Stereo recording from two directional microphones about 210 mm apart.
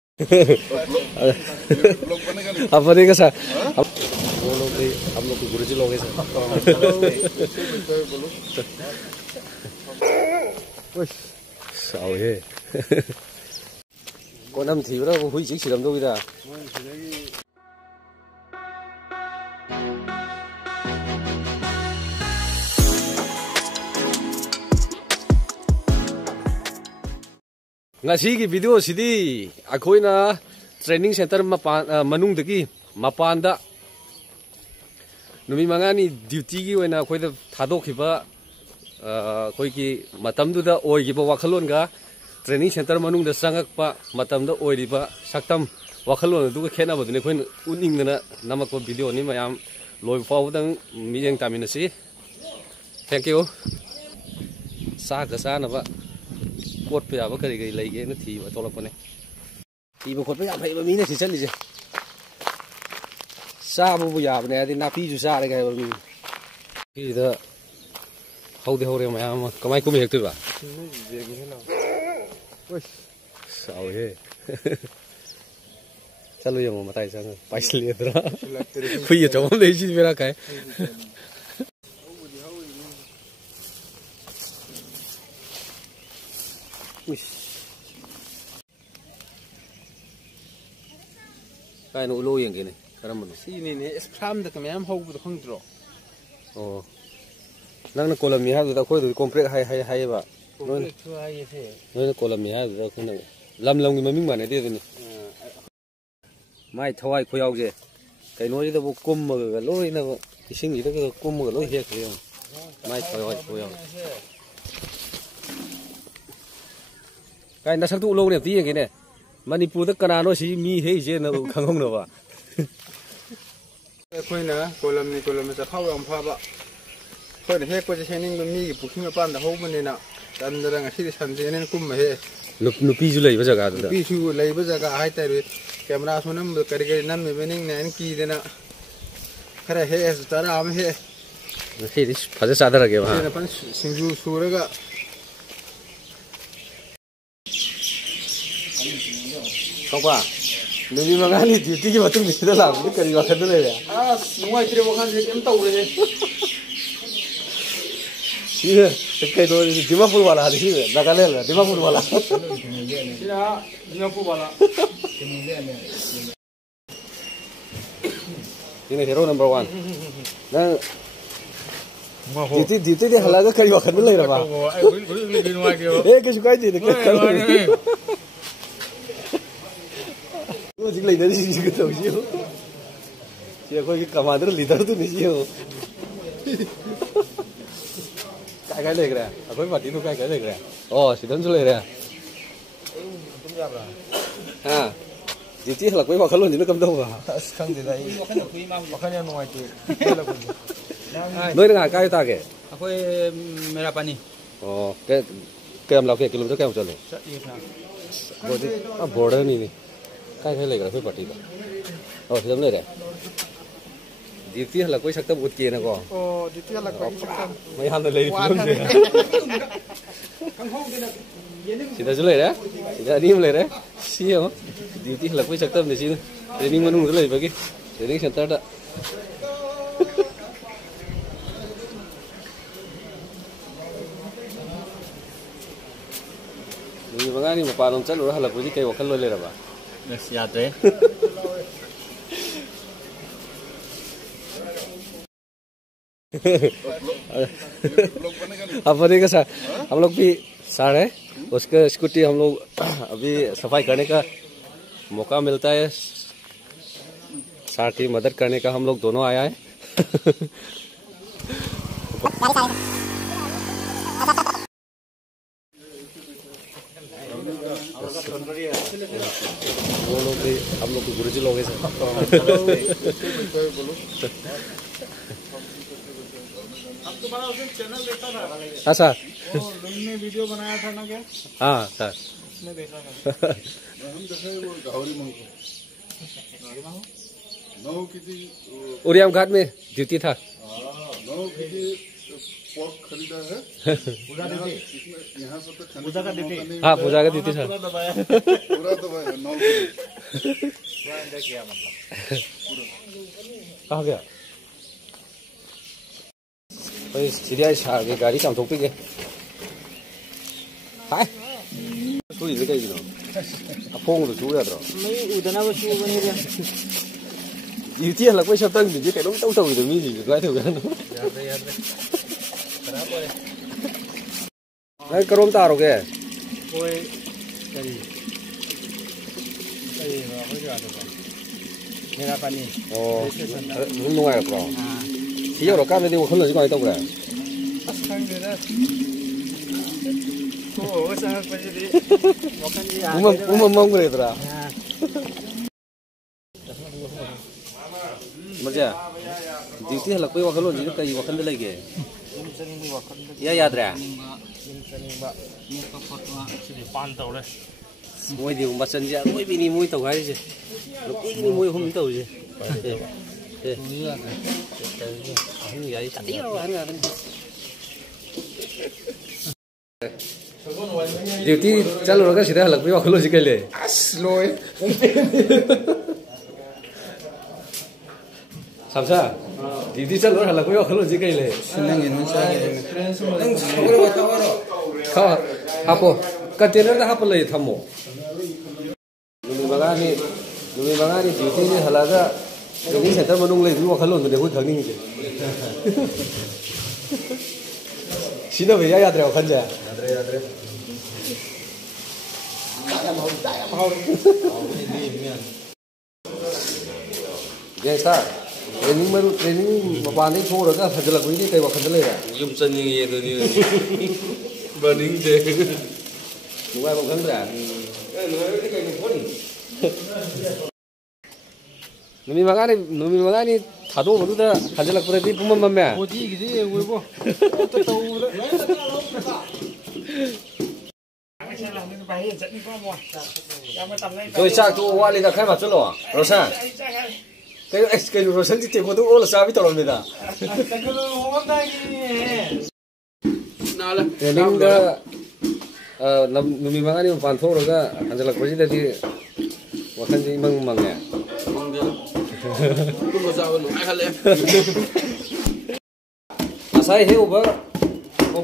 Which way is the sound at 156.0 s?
15° left (ahead or behind).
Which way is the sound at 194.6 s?
10° left (ahead or behind).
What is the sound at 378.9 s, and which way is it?
Speech, 5° left (ahead or behind).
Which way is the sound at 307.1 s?
10° left (ahead or behind).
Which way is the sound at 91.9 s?
15° left (ahead or behind).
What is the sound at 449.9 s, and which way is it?
A man's voice, 5° left (ahead or behind).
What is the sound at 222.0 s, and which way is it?
Speech, centre (ahead or behind).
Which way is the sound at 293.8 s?
5° left (ahead or behind).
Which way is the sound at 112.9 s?
5° left (ahead or behind).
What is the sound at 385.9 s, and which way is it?
A man's voice, 10° right (ahead or behind).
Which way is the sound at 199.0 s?
Centre (ahead or behind).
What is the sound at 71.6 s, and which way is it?
Dog, 50° right (ahead or behind).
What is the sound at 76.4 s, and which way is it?
A man's voice, 10° left (ahead or behind).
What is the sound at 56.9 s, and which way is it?
Speech, 5° right (ahead or behind).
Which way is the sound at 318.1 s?
10° left (ahead or behind).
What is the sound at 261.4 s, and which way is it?
Vehicle, 10° left (ahead or behind).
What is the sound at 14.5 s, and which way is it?
Speech, 15° left (ahead or behind).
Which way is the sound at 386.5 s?
5° left (ahead or behind).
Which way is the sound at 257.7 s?
10° left (ahead or behind).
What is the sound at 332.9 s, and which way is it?
Speech, 30° left (ahead or behind).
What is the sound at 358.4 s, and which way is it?
Speech, 10° left (ahead or behind).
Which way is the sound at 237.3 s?
10° left (ahead or behind).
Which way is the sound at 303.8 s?
10° left (ahead or behind).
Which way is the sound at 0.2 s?
10° left (ahead or behind).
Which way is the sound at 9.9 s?
50° right (ahead or behind).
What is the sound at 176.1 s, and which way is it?
A man's voice, 20° left (ahead or behind).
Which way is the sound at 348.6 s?
10° left (ahead or behind).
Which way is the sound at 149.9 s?
5° left (ahead or behind).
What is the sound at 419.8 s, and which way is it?
Speech, 5° left (ahead or behind).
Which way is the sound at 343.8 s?
15° left (ahead or behind).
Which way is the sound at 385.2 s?
5° left (ahead or behind).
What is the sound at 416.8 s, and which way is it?
Speech, 15° left (ahead or behind).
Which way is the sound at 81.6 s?
5° right (ahead or behind).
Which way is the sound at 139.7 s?
5° left (ahead or behind).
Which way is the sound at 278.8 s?
15° left (ahead or behind).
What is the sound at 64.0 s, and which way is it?
Speech, 15° left (ahead or behind).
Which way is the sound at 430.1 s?
Centre (ahead or behind).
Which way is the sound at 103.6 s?
20° left (ahead or behind).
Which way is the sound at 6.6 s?
10° left (ahead or behind).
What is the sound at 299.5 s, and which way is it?
Speech, 5° left (ahead or behind).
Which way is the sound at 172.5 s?
15° left (ahead or behind).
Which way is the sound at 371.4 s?
5° left (ahead or behind).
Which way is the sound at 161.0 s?
15° left (ahead or behind).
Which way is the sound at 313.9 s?
10° left (ahead or behind).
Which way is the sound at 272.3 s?
5° left (ahead or behind).